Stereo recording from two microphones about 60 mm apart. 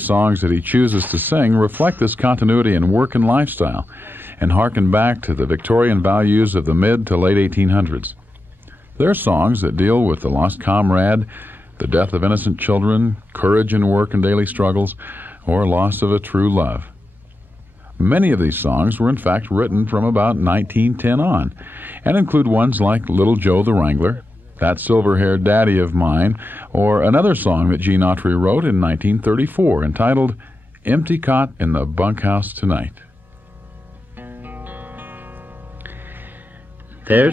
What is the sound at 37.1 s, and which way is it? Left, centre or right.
Speech, right.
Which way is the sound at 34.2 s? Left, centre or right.
Right.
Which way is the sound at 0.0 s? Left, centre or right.
Right.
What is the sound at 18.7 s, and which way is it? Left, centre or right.
Speech, right.